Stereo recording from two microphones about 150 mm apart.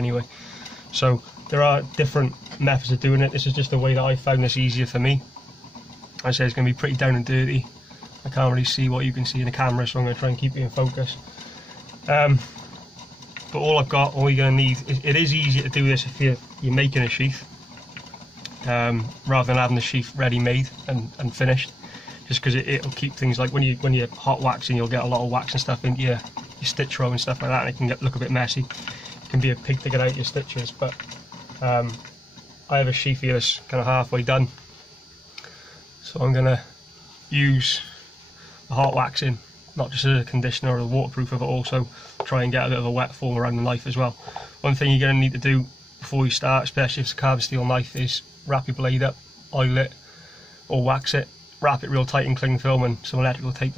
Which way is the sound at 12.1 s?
10° left (ahead or behind).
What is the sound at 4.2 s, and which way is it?
Speech, 25° left (ahead or behind).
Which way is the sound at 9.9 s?
20° left (ahead or behind).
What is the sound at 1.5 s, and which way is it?
Speech, 15° left (ahead or behind).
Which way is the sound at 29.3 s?
10° left (ahead or behind).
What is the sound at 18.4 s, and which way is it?
Speech, centre (ahead or behind).